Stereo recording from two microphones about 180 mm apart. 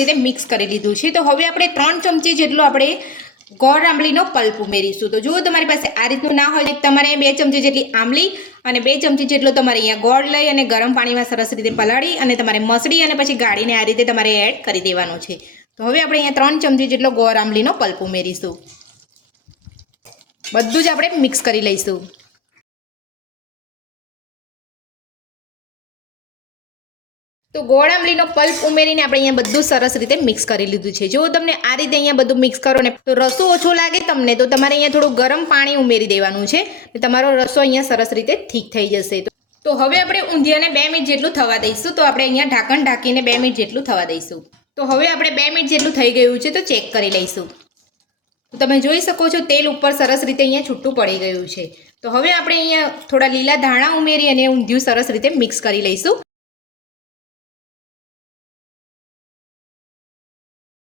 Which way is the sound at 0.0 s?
45° left (ahead or behind).